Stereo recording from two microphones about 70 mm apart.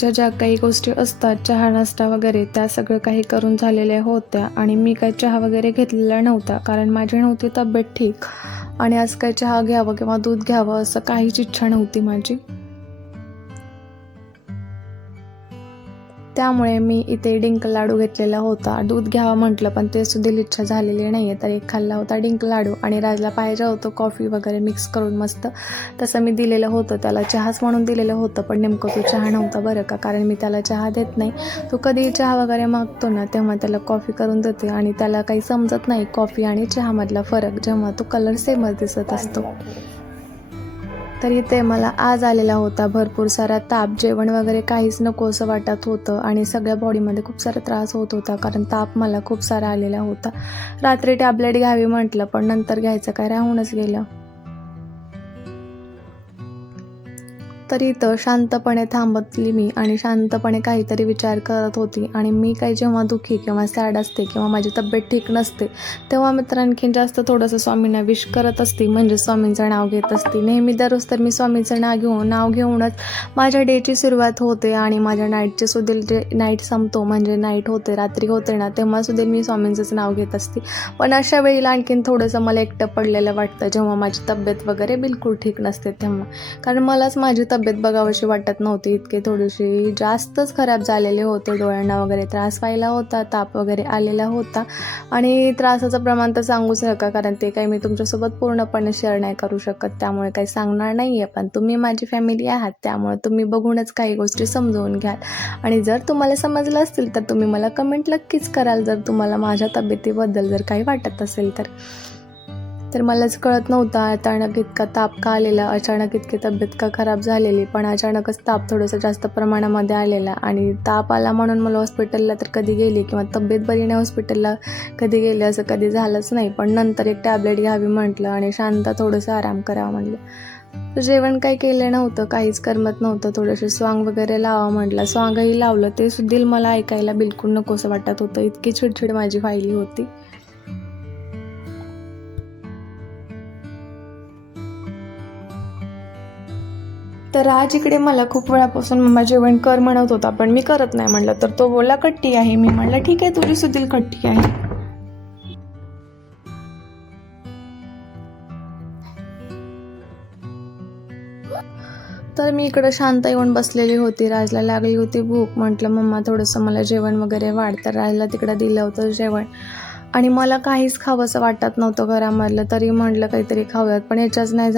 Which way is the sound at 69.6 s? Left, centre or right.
Left.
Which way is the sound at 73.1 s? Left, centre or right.
Left.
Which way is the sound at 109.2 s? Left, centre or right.
Left.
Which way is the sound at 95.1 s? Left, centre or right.
Left.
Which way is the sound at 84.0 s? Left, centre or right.
Left.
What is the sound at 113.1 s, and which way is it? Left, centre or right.
Speech, left.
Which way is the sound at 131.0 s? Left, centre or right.
Left.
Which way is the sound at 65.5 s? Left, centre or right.
Left.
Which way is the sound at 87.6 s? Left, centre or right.
Left.